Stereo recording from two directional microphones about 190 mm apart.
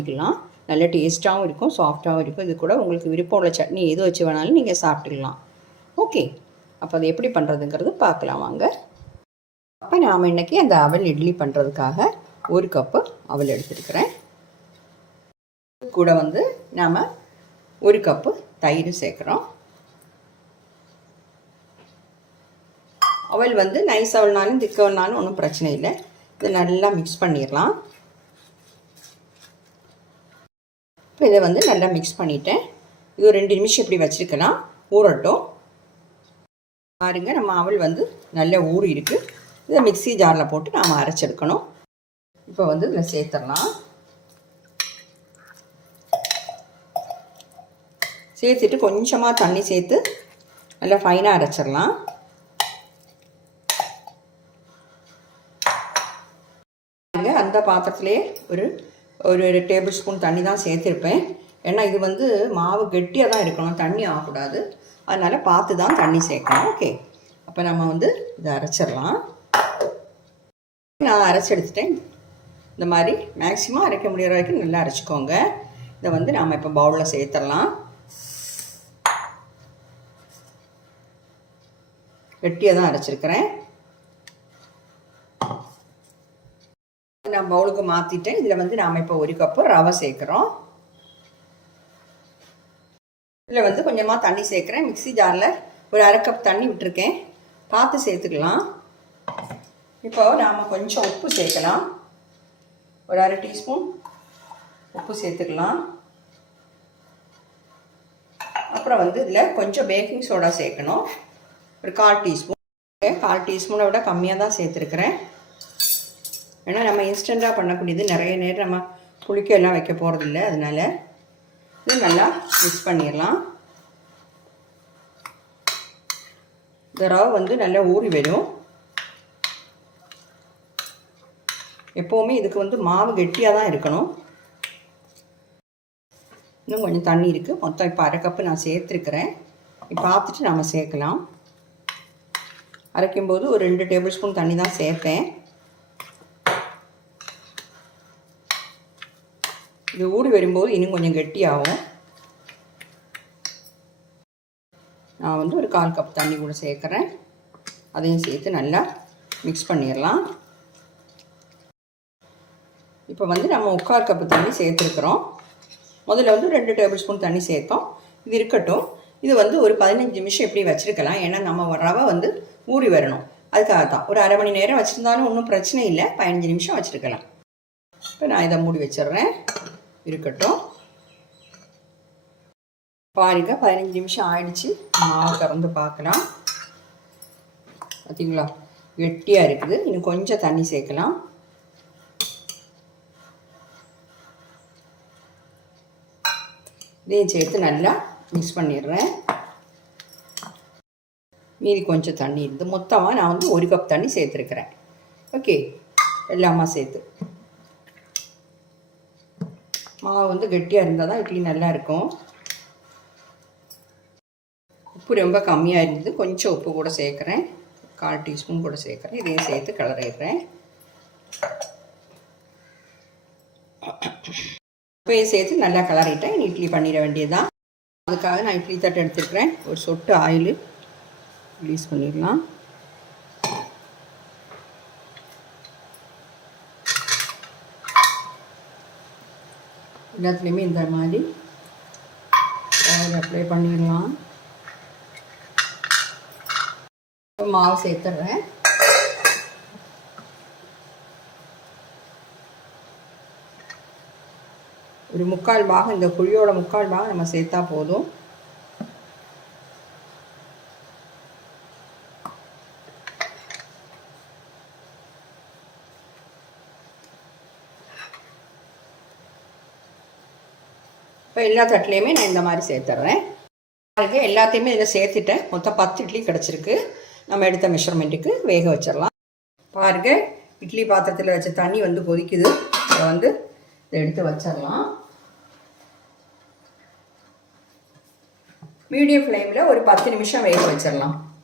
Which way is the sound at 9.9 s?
35° right (ahead or behind).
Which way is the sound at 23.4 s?
45° right (ahead or behind).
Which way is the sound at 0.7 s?
35° right (ahead or behind).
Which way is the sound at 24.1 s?
30° right (ahead or behind).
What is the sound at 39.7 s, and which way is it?
Speech, 35° right (ahead or behind).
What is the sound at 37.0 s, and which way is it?
A woman's voice, 40° right (ahead or behind).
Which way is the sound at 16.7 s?
40° right (ahead or behind).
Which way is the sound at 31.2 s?
35° right (ahead or behind).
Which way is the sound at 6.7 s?
35° right (ahead or behind).